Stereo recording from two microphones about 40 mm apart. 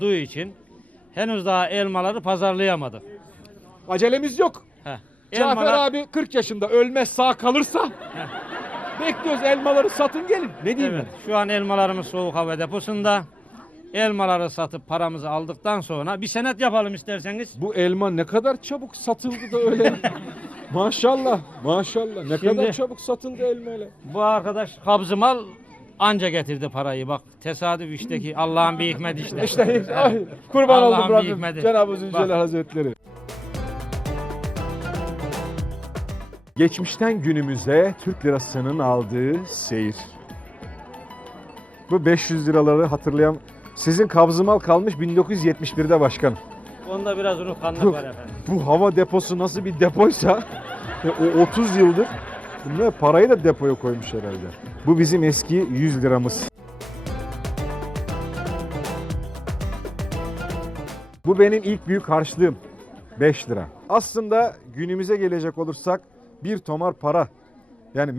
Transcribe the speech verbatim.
olduğu için henüz daha elmaları pazarlayamadık. Acelemiz yok. Heh. Cafer elmalar... abi kırk yaşında ölmez sağ kalırsa Heh. bekliyoruz, elmaları satın gelin. Ne diyeyim evet, ben? Şu an elmalarımız soğuk hava deposunda. Elmaları satıp paramızı aldıktan sonra bir senet yapalım isterseniz. Bu elma ne kadar çabuk satıldı da öyle. Maşallah, maşallah. Ne Şimdi, kadar çabuk satıldı elmayla. Bu arkadaş Kabzımal anca getirdi parayı. Bak tesadüf işteki Allah'ın bir hikmeti işte. İşte ay, kurban oldum Rabbim. Cenab-ı Zülcelal Hazretleri. Geçmişten günümüze Türk lirasının aldığı seyir. Bu beş yüz liraları hatırlayan, sizin Kabzımal kalmış bin dokuz yüz yetmiş bir'de başkanım. Onda biraz unutkanlık var efendim. Bu hava deposu nasıl bir depoysa o otuz yıldır bunlar parayı da depoya koymuş herhalde. Bu bizim eski yüz liramız. Bu benim ilk büyük harçlığım. beş lira. Aslında günümüze gelecek olursak bir tomar para. Yani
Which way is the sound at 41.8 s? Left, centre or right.
Left.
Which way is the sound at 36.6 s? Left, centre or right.
Left.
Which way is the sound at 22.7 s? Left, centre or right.
Left.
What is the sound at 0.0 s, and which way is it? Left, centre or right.
A man's voice, left.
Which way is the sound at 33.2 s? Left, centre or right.
Centre.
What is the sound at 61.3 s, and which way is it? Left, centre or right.
A man's voice, left.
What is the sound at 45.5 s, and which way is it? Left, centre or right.
A man's voice, left.